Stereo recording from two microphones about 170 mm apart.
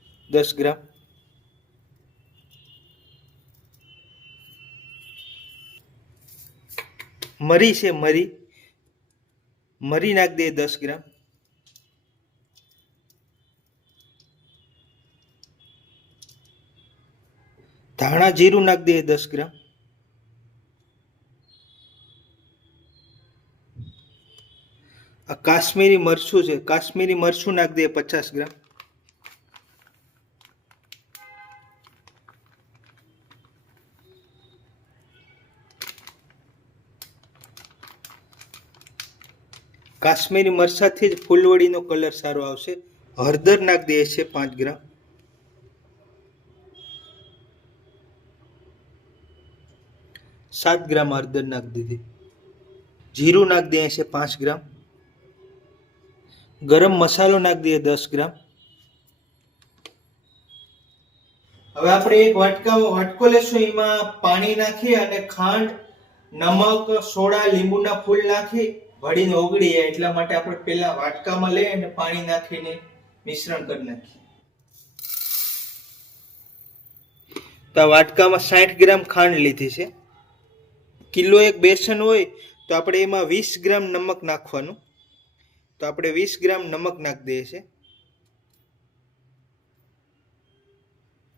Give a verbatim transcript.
દસ ગ્રામ, મરી છે મરી, મરી નાખ દે દસ ગ્રામ, ધાણા જીરું નાખ દે દસ ગ્રામ, આ કાશ્મીરી મરચું છે, કાશ્મીરી મરચું નાખ દે પચાસ ગ્રામ, કાશ્મીરી મરચાથી જ ફૂલવડીનો કલર સારો આવશે. હળદર નાખ દે છે પાંચ ગ્રામ, સાત ગ્રામ હળદર નાખ દીધી. જીરું નાખ દે છે પાંચ ગ્રામ, ગરમ મસાલો નાખ દે દસ ગ્રામ. હવે આપણે એક વાટકામાં વાટકો લેશું, એમાં પાણી નાખી અને ખાંડ, નમક, સોડા, લીંબુના ફૂલ નાખી વળીને ઓગળી જાય એટલા માટે આપણે પહેલા વાટકામાં લઈ અને પાણી નાખીને મિશ્રણ કરી નાખીએ. તો વાટકામાં સાઠ ગ્રામ ખાંડ લીધી છે. કિલો એક બેસન હોય તો આપણે એમાં વીસ ગ્રામ નમક નાખવાનું, તો આપણે વીસ ગ્રામ નમક નાખી દઈએ છીએ.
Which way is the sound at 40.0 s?
40° left (ahead or behind).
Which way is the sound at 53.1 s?
25° left (ahead or behind).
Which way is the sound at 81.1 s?
35° left (ahead or behind).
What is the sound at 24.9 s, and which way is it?
A man's voice, 50° left (ahead or behind).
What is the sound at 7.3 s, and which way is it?
A man's voice, 50° left (ahead or behind).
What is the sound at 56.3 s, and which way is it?
A man's voice, 35° left (ahead or behind).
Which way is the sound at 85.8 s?
45° left (ahead or behind).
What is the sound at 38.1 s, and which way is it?
Scissors, 20° left (ahead or behind).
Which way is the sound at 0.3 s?
40° left (ahead or behind).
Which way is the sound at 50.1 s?
40° left (ahead or behind).